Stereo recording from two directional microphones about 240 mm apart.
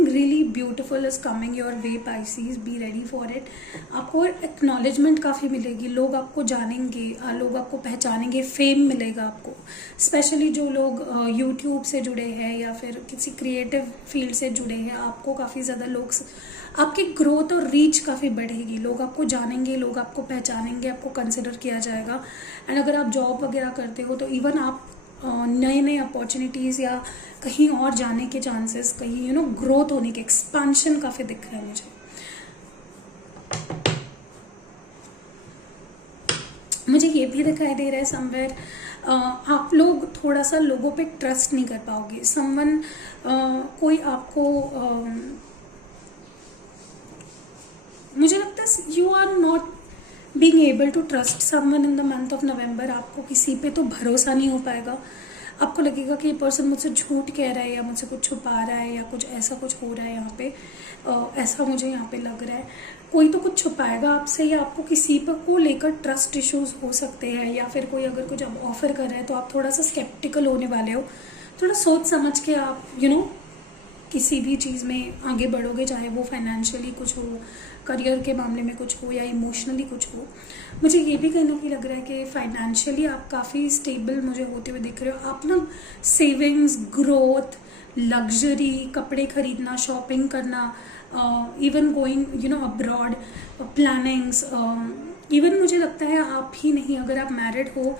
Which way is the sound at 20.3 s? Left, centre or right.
Left.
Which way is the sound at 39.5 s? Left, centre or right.
Left.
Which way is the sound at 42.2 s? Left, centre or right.
Left.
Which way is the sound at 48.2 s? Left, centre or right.
Left.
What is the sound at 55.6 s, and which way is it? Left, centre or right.
A woman's voice, left.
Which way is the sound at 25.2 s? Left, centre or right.
Left.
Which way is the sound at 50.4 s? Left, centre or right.
Left.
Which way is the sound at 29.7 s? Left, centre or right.
Left.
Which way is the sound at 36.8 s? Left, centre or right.
Left.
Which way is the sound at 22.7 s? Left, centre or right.
Left.